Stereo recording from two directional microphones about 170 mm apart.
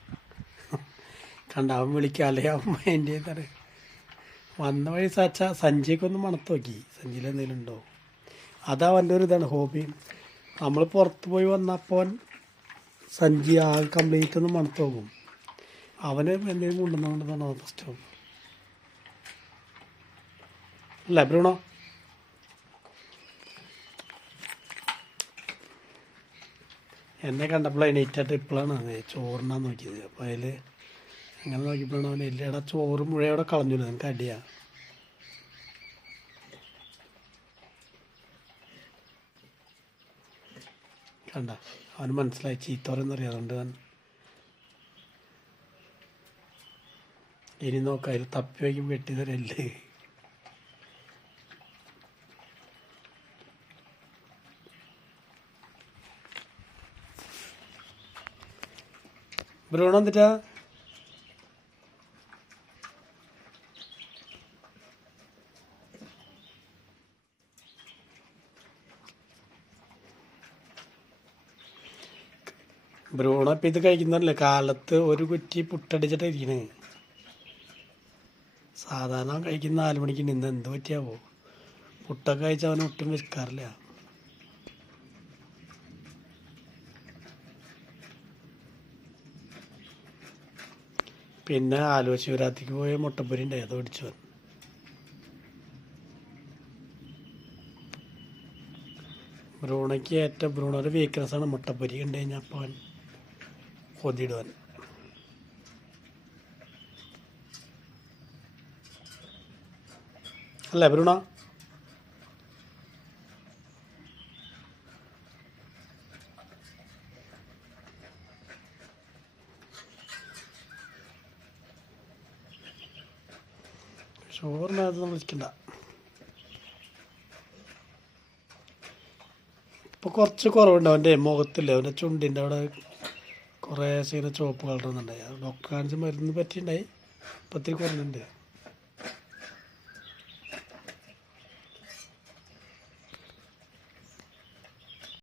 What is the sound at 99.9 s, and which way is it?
Speech, centre (ahead or behind).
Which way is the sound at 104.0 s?
Centre (ahead or behind).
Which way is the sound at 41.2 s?
Centre (ahead or behind).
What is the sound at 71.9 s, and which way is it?
Bird, centre (ahead or behind).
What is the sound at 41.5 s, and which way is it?
Speech, centre (ahead or behind).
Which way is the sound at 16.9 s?
10° right (ahead or behind).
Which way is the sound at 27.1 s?
Centre (ahead or behind).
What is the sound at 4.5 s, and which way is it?
Speech, centre (ahead or behind).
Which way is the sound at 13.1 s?
20° right (ahead or behind).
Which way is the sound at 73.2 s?
Centre (ahead or behind).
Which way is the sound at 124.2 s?
Centre (ahead or behind).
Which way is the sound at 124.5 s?
Centre (ahead or behind).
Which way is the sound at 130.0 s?
Centre (ahead or behind).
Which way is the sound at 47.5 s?
5° left (ahead or behind).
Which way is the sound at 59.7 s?
Centre (ahead or behind).